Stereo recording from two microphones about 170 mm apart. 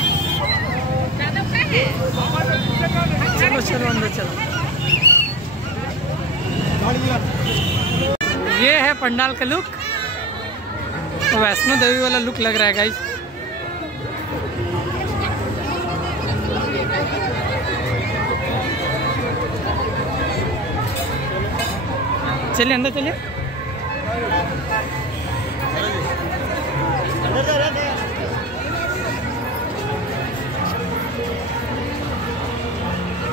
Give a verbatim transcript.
चलो चलो अंदर चलो। ये है पंडाल का लुक, वैष्णो देवी वाला लुक लग रहा है गाइस। चलिए अंदर चलिए।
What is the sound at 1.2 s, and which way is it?
Vehicle, 65° left (ahead or behind).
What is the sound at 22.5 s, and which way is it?
Speech, centre (ahead or behind).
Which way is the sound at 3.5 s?
10° left (ahead or behind).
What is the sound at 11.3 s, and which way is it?
Speech, 15° left (ahead or behind).